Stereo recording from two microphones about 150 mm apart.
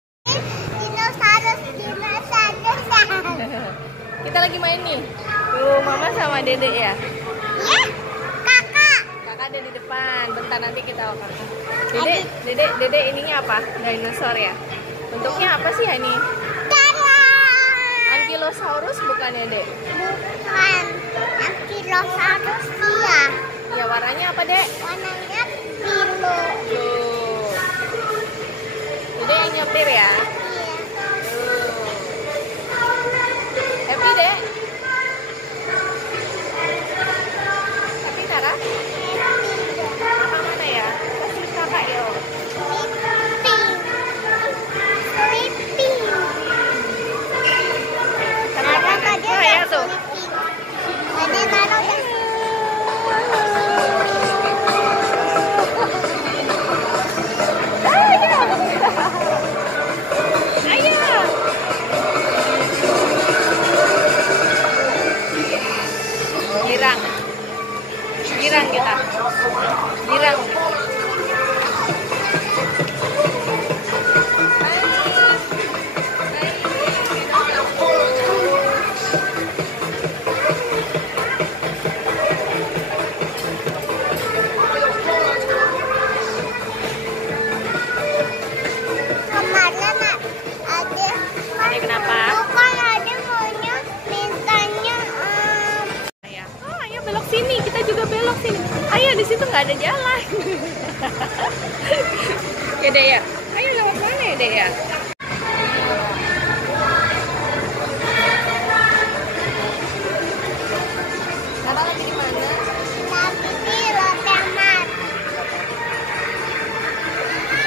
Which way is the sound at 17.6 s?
20° right (ahead or behind).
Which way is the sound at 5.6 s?
15° left (ahead or behind).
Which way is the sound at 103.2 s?
90° right.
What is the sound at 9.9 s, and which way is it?
A woman's voice, 15° left (ahead or behind).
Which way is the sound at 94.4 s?
5° left (ahead or behind).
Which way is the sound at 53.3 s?
5° left (ahead or behind).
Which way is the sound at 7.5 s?
5° right (ahead or behind).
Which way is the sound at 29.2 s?
25° left (ahead or behind).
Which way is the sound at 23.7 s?
20° left (ahead or behind).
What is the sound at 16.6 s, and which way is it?
Music, 35° right (ahead or behind).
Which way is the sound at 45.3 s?
5° left (ahead or behind).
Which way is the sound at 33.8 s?
20° left (ahead or behind).